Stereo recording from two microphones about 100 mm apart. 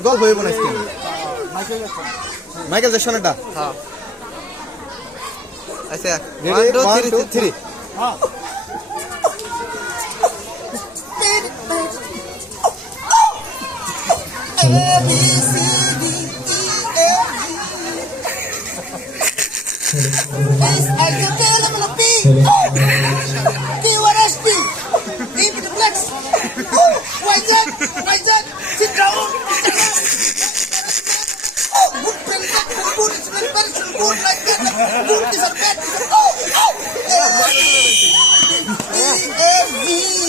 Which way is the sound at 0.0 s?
25° right (ahead or behind).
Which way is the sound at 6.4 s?
20° right (ahead or behind).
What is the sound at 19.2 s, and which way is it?
Toothbrush, 5° right (ahead or behind).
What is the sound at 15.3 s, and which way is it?
Music, 40° right (ahead or behind).